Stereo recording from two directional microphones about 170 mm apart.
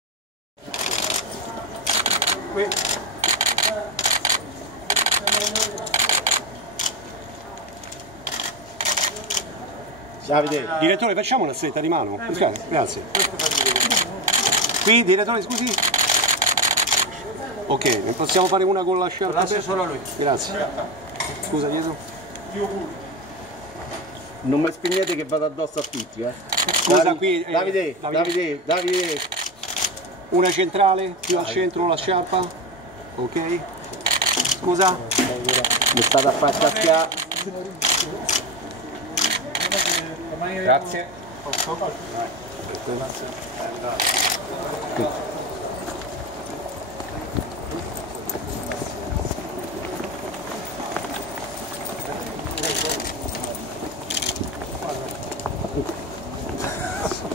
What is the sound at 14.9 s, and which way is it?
Speech, 30° right (ahead or behind).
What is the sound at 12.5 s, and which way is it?
Speech, 45° right (ahead or behind).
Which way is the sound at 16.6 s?
45° right (ahead or behind).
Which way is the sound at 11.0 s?
75° right (ahead or behind).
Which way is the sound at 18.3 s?
30° right (ahead or behind).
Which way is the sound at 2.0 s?
35° right (ahead or behind).